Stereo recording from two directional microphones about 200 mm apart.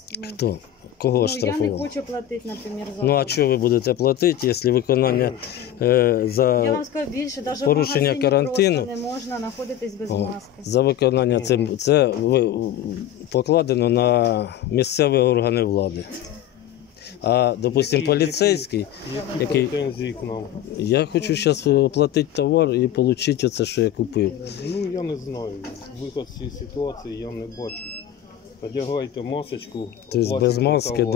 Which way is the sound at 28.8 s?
25° left (ahead or behind).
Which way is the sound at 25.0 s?
20° left (ahead or behind).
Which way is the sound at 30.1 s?
55° left (ahead or behind).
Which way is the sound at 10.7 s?
55° left (ahead or behind).